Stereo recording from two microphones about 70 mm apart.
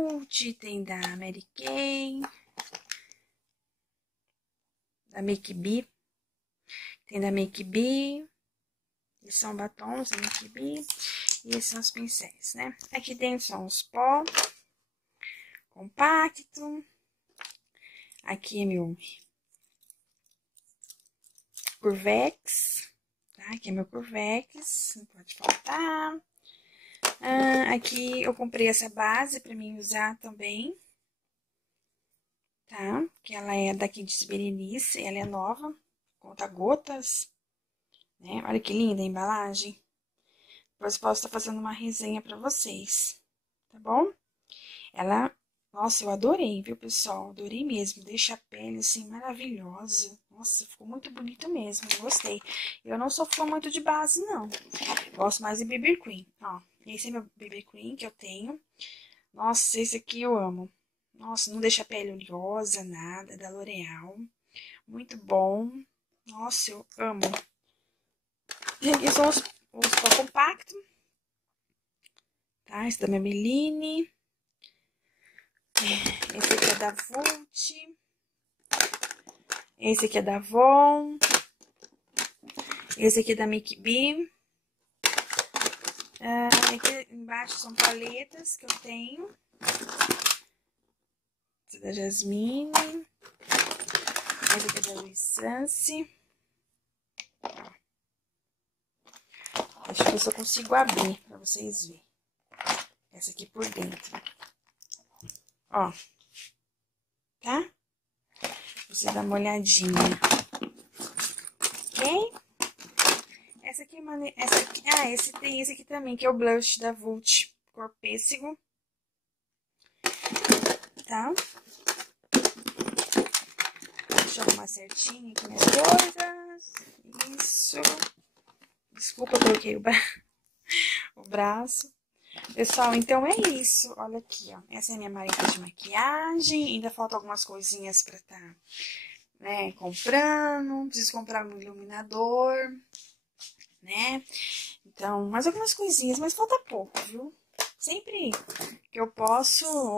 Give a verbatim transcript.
Item da Mary Kay, da Make B, tem da Make B, esses são batons da Make B, e esses são os pincéis, né? Aqui dentro são os pó, compacto, aqui é meu Curvex, tá? Aqui é meu Curvex, não pode faltar. Ah, aqui eu comprei essa base pra mim usar também, tá? Que ela é daqui de Berenice, ela é nova, conta-gotas, né? Olha que linda a embalagem. Depois posso estar fazendo uma resenha pra vocês, tá bom? Ela, nossa, eu adorei, viu, pessoal? Adorei mesmo, deixa a pele assim maravilhosa. Nossa, ficou muito bonito mesmo, gostei. Eu não sou fã muito de base, não. Gosto mais de B B Cream, ó. Esse é meu B B Cream que eu tenho. Nossa, esse aqui eu amo. Nossa, não deixa a pele oleosa, nada, da L'Oreal. Muito bom. Nossa, eu amo. E aqui são os, os pó compacto. Tá, esse da Maybelline. Esse aqui é da Vult. Esse aqui é da Avon. Esse aqui é da Make B. Ah, aqui embaixo são paletas que eu tenho. Essa da Jasmine. Essa aqui é da Louis Sansi. Deixa eu ver se eu consigo abrir pra vocês verem. Essa aqui por dentro. Ó. Tá? Você dá uma olhadinha. Ok? Essa aqui é maneira. Essa aqui. Ah, esse tem esse aqui também, que é o blush da Vult, cor pêssego. Tá? Deixa eu arrumar certinho aqui minhas coisas. Isso. Desculpa, eu coloquei o, bra... o braço. Pessoal, então é isso. Olha aqui, ó. Essa é a minha maleta de maquiagem. Ainda faltam algumas coisinhas pra tá, né, comprando. Preciso comprar um iluminador, né? Então, mais algumas coisinhas, mas falta pouco, viu? Sempre que eu posso...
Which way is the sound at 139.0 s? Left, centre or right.
Right.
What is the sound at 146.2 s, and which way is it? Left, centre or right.
Speech, right.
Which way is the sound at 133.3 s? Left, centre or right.
Right.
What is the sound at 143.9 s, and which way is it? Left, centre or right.
A woman's voice, right.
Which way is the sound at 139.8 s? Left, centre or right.
Right.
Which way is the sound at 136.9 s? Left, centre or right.
Right.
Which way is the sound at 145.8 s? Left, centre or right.
Right.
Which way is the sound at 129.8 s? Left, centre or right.
Centre.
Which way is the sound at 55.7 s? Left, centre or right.
Centre.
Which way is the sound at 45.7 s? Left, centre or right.
Centre.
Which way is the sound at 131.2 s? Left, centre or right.
Centre.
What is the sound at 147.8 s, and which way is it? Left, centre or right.
Speech, right.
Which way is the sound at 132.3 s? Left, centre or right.
Right.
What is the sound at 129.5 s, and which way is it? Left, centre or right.
A woman's voice, right.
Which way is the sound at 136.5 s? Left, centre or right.
Right.